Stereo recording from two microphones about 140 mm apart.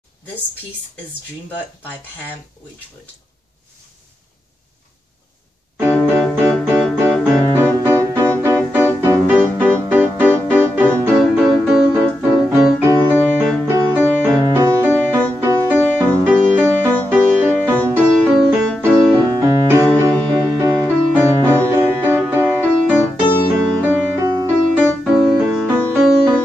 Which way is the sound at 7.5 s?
20° right (ahead or behind).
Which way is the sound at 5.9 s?
5° left (ahead or behind).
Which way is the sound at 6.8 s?
5° left (ahead or behind).